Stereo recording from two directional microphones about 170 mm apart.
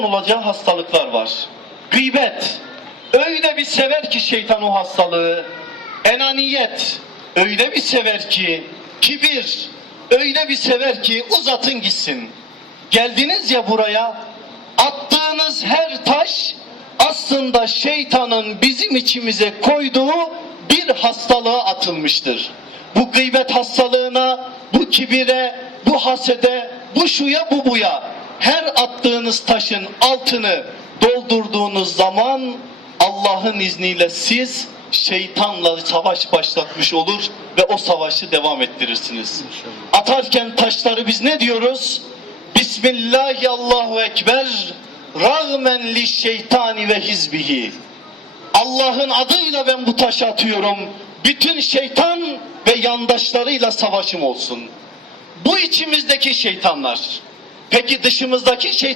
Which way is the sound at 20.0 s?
50° right (ahead or behind).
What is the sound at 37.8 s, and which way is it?
Speech, 45° right (ahead or behind).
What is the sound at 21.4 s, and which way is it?
A man's voice, 50° right (ahead or behind).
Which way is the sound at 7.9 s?
50° right (ahead or behind).